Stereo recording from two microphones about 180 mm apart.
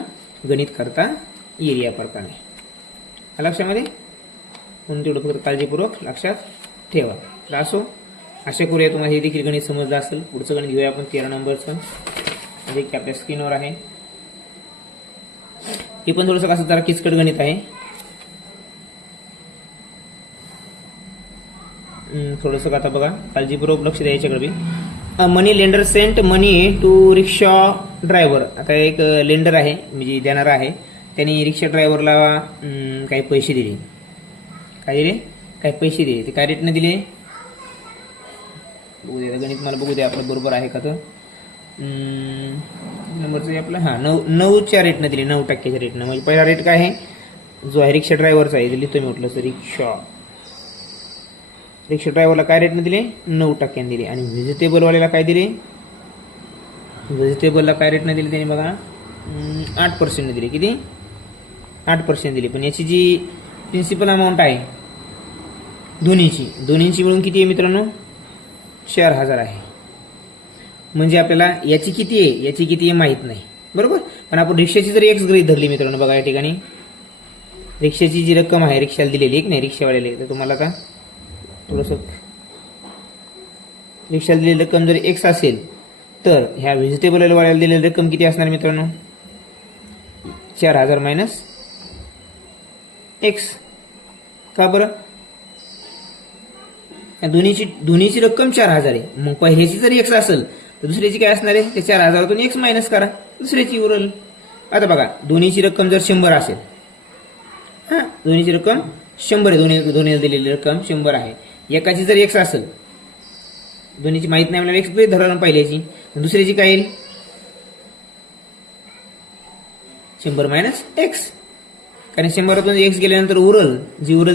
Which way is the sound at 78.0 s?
45° left (ahead or behind).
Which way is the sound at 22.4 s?
50° left (ahead or behind).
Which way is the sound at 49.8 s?
35° left (ahead or behind).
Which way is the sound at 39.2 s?
45° left (ahead or behind).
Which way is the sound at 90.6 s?
45° left (ahead or behind).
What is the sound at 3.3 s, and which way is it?
Speech, 50° left (ahead or behind).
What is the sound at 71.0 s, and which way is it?
A man's voice, 50° left (ahead or behind).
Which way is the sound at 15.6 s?
45° left (ahead or behind).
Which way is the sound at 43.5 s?
55° left (ahead or behind).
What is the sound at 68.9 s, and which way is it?
A man's voice, 50° left (ahead or behind).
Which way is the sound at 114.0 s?
60° left (ahead or behind).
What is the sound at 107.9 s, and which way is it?
A man's voice, 55° left (ahead or behind).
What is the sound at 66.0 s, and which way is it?
A man's voice, 55° left (ahead or behind).